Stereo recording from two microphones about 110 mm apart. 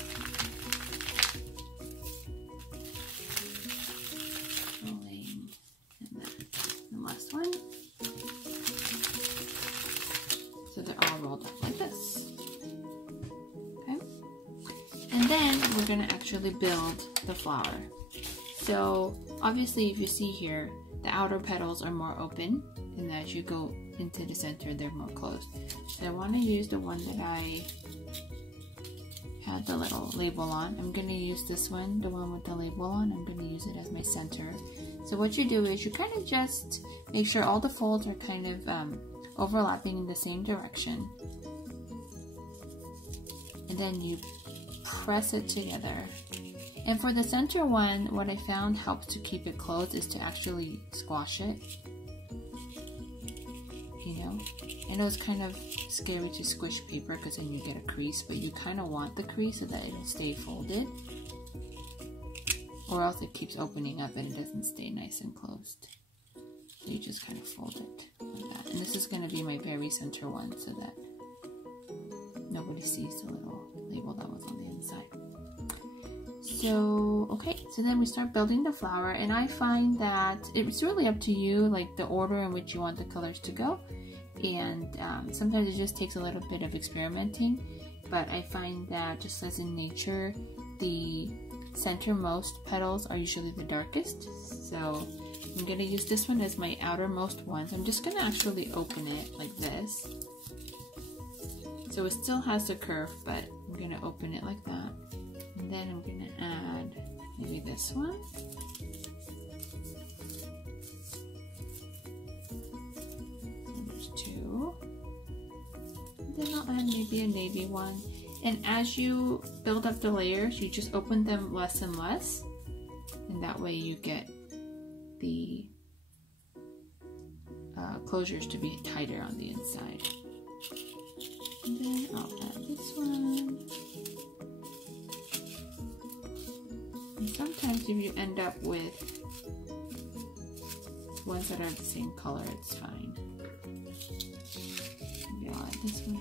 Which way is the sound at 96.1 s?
65° left (ahead or behind).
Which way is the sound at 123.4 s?
55° left (ahead or behind).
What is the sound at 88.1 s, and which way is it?
Speech, 30° left (ahead or behind).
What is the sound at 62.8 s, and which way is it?
Speech, 35° left (ahead or behind).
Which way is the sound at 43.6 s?
40° left (ahead or behind).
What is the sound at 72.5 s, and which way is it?
Speech, 40° left (ahead or behind).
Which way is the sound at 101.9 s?
55° left (ahead or behind).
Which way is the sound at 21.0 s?
55° left (ahead or behind).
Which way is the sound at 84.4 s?
35° left (ahead or behind).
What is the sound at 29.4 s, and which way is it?
Speech, 45° left (ahead or behind).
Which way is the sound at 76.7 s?
30° left (ahead or behind).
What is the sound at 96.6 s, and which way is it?
Speech, 55° left (ahead or behind).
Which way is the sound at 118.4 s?
55° left (ahead or behind).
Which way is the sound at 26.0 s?
40° left (ahead or behind).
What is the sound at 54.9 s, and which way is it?
Speech, 35° left (ahead or behind).